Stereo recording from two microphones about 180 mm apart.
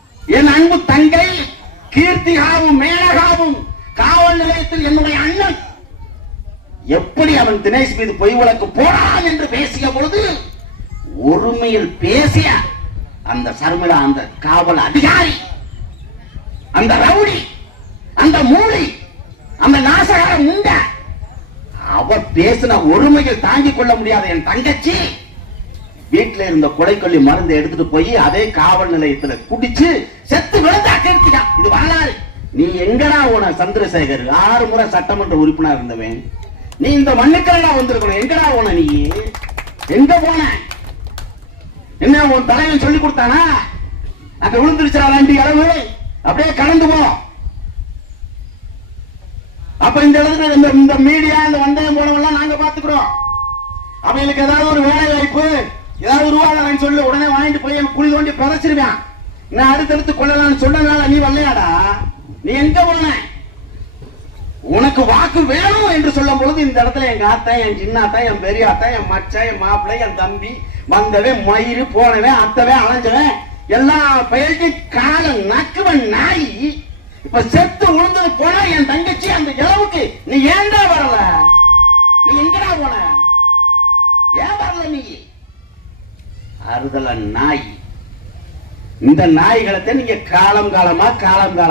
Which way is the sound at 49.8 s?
55° left (ahead or behind).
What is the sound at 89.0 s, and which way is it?
A man's voice, 55° left (ahead or behind).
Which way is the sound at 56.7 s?
45° left (ahead or behind).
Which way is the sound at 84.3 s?
60° left (ahead or behind).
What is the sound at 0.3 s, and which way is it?
A man's voice, 60° left (ahead or behind).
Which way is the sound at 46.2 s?
60° left (ahead or behind).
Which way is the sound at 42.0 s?
60° left (ahead or behind).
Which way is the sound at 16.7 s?
60° left (ahead or behind).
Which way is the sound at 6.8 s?
55° left (ahead or behind).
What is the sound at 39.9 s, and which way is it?
A man's voice, 60° left (ahead or behind).